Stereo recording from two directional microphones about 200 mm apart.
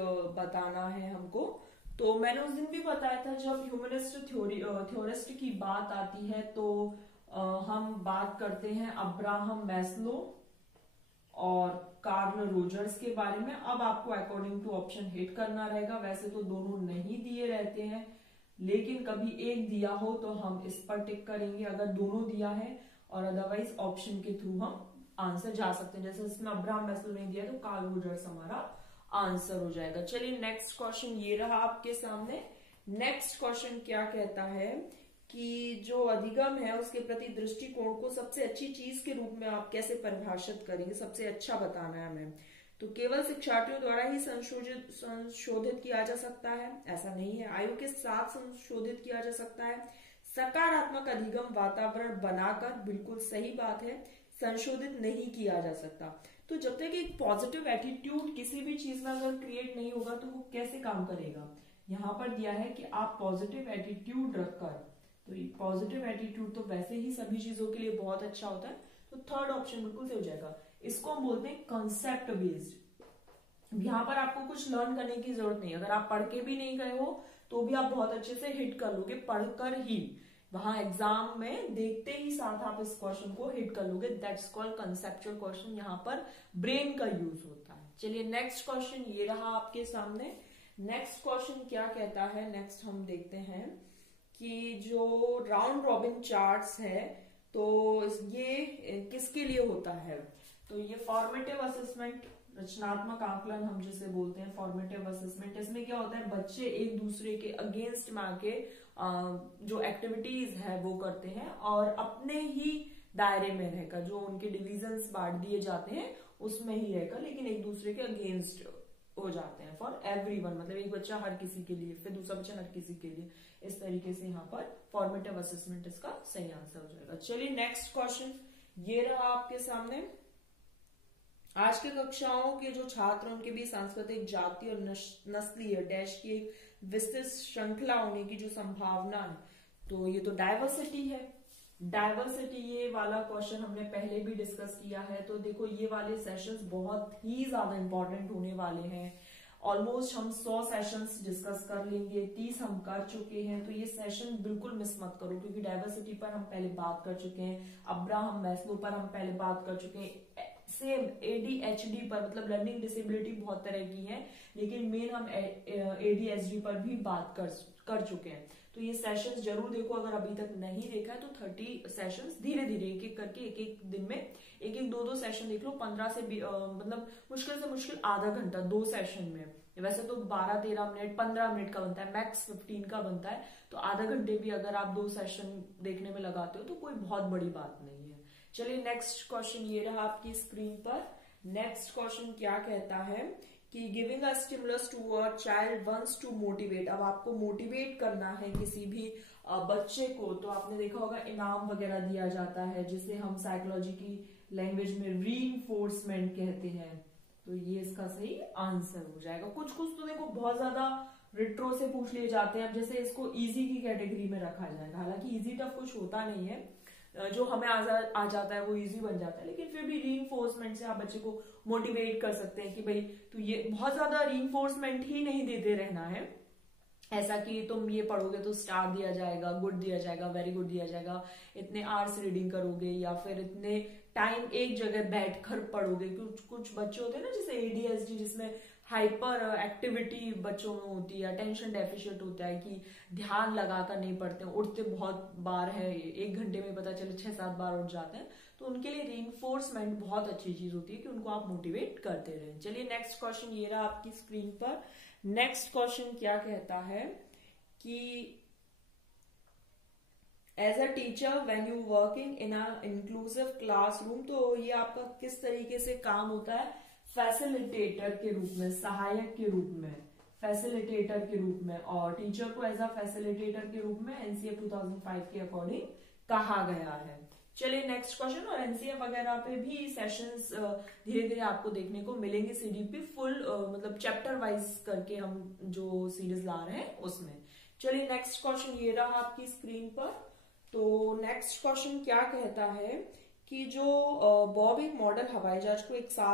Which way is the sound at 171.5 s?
5° left (ahead or behind).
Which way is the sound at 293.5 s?
50° left (ahead or behind).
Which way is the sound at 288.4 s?
35° left (ahead or behind).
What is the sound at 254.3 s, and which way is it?
Speech, 50° left (ahead or behind).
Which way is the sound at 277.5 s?
10° left (ahead or behind).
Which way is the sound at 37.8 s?
50° left (ahead or behind).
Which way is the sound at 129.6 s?
50° left (ahead or behind).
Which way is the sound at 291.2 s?
55° left (ahead or behind).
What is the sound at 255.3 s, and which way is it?
Speech, 35° left (ahead or behind).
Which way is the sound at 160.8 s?
10° left (ahead or behind).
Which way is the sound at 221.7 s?
10° left (ahead or behind).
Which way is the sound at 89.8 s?
35° left (ahead or behind).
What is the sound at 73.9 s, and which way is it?
A woman's voice, centre (ahead or behind).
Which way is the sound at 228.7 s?
5° left (ahead or behind).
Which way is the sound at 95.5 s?
50° left (ahead or behind).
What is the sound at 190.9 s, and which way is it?
A woman's voice, 45° left (ahead or behind).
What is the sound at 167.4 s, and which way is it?
Speech, 5° left (ahead or behind).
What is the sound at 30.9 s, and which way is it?
A woman's voice, 35° left (ahead or behind).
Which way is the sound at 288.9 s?
50° left (ahead or behind).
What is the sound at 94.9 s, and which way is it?
Speech, 55° left (ahead or behind).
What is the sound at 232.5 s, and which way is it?
Speech, 5° left (ahead or behind).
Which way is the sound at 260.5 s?
50° left (ahead or behind).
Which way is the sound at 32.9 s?
50° left (ahead or behind).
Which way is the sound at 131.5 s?
50° left (ahead or behind).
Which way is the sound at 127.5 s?
45° left (ahead or behind).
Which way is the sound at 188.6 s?
5° left (ahead or behind).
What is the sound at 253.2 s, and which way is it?
Speech, 20° left (ahead or behind).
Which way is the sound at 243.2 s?
5° left (ahead or behind).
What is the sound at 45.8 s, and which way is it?
A woman's voice, 55° left (ahead or behind).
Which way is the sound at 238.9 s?
10° left (ahead or behind).